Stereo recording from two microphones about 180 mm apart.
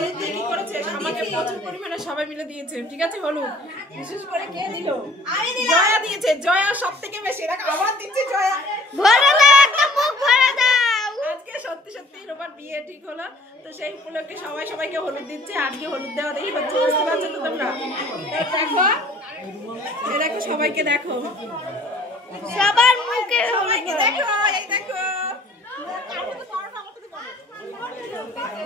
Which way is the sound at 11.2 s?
10° right (ahead or behind).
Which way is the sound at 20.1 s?
50° right (ahead or behind).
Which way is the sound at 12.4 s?
10° right (ahead or behind).